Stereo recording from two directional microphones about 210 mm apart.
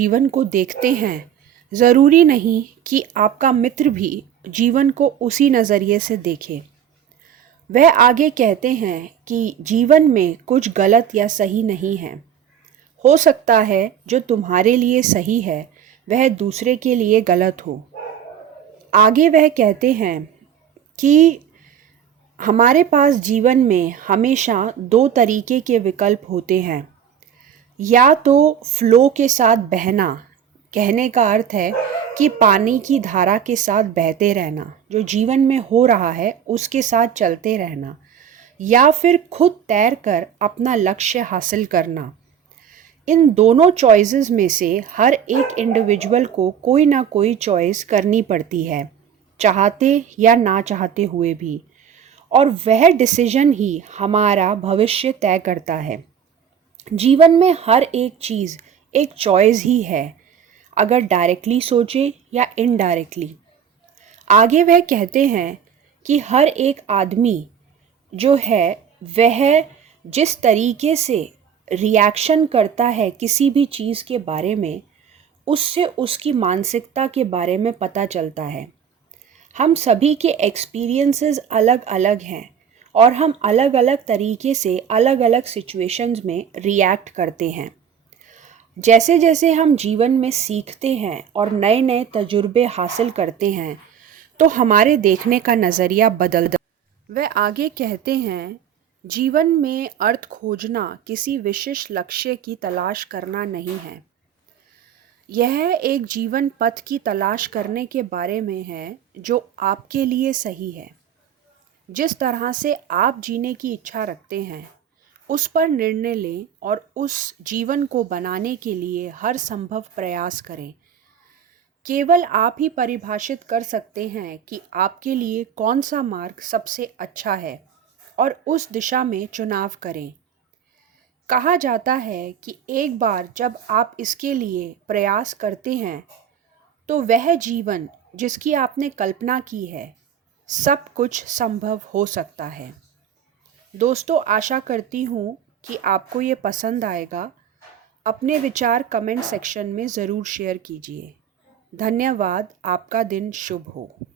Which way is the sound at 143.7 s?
35° right (ahead or behind).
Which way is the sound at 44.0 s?
35° right (ahead or behind).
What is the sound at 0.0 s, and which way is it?
Speech, 40° right (ahead or behind).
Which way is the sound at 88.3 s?
35° right (ahead or behind).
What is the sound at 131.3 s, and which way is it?
Speech, 40° right (ahead or behind).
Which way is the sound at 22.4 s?
40° right (ahead or behind).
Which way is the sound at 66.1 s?
35° right (ahead or behind).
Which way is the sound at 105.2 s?
45° right (ahead or behind).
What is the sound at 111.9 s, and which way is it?
Speech, 40° right (ahead or behind).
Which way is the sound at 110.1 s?
40° right (ahead or behind).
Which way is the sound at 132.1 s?
40° right (ahead or behind).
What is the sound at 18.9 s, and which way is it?
A woman's voice, 40° right (ahead or behind).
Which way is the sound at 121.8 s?
40° right (ahead or behind).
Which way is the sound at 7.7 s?
40° right (ahead or behind).